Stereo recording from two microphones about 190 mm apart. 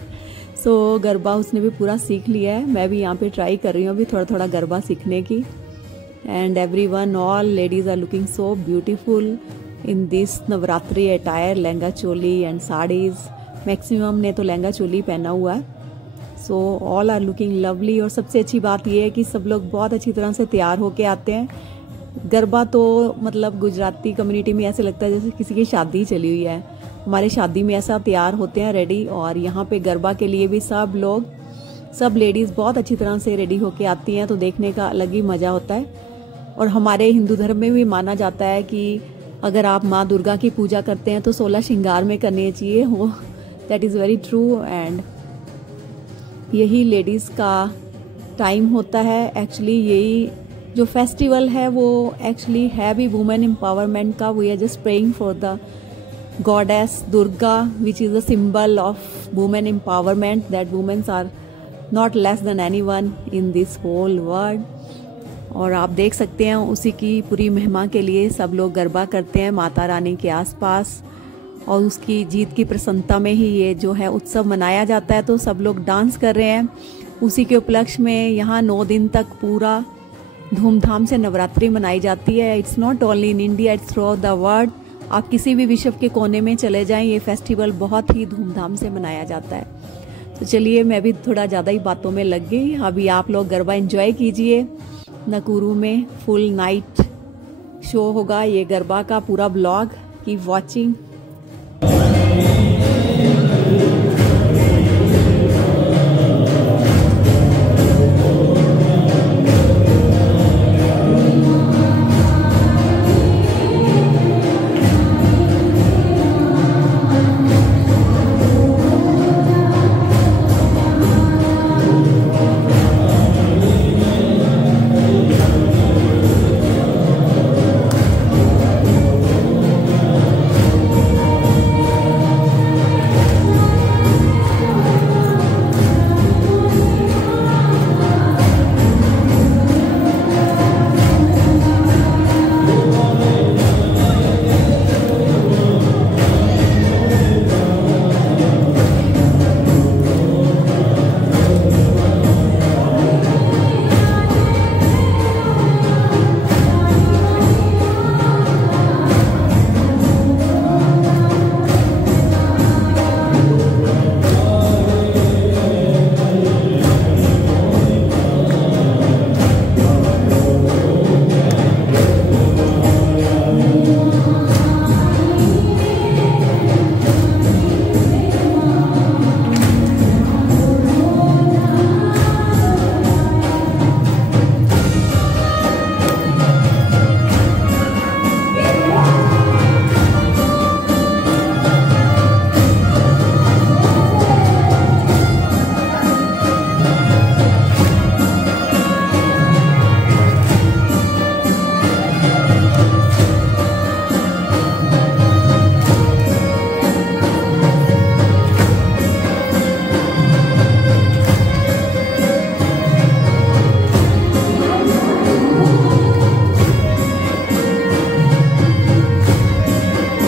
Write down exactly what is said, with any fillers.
सो so, garba उसने भी पूरा सीख लिया है। मैं भी यहाँ पे ट्राई कर रही हूँ अभी थोड़ा थोड़ा गरबा सीखने की। And everyone, all ladies are looking so beautiful in this Navratri attire, lehenga choli and saris. Maximum ने तो लहंगा चोली पहना हुआ है। So all are looking lovely. और सबसे अच्छी बात यह है कि सब लोग बहुत अच्छी तरह से तैयार होके आते हैं। गरबा तो मतलब गुजराती कम्युनिटी में ऐसे लगता है जैसे किसी की शादी चली हुई है। हमारे शादी में ऐसा तैयार होते हैं रेडी, और यहाँ पे गरबा के लिए भी सब लोग, सब लेडीज़ बहुत अच्छी तरह से रेडी होके आती हैं, तो देखने का अलग ही मज़ा होता है। और हमारे हिंदू धर्म में भी माना जाता है कि अगर आप माँ दुर्गा की पूजा करते हैं तो सोलह श्रृंगार में करने चाहिए वो। That is very true. And यही लेडीज़ का टाइम होता है। एक्चुअली यही जो फेस्टिवल है वो एक्चुअली है भी वुमेन एम्पावरमेंट का। We are just praying for the goddess Durga, which is a symbol of women empowerment, that women are not less than anyone in this whole world. और आप देख सकते हैं उसी की पूरी महिमा के लिए सब लोग गरबा करते हैं माता रानी के आसपास, और उसकी जीत की प्रसन्नता में ही ये जो है उत्सव मनाया जाता है। तो सब लोग डांस कर रहे हैं उसी के उपलक्ष्य में। यहाँ नौ दिन तक पूरा धूमधाम से नवरात्रि मनाई जाती है। It's not only in India, it's through the world. आप किसी भी विश्व के कोने में चले जाएं, ये फेस्टिवल बहुत ही धूमधाम से मनाया जाता है। तो चलिए, मैं भी थोड़ा ज़्यादा ही बातों में लग गई। अभी आप लोग गरबा एंजॉय कीजिए। नकुरू में फुल नाइट शो होगा ये गरबा का पूरा ब्लॉग। Keep watching.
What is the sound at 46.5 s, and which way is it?
A woman's voice, 30° right (ahead or behind).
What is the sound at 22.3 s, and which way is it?
A woman's voice, 30° right (ahead or behind).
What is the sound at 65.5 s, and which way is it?
A man's voice, 45° right (ahead or behind).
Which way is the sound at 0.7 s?
30° right (ahead or behind).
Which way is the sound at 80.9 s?
45° right (ahead or behind).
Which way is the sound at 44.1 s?
30° right (ahead or behind).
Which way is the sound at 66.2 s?
50° right (ahead or behind).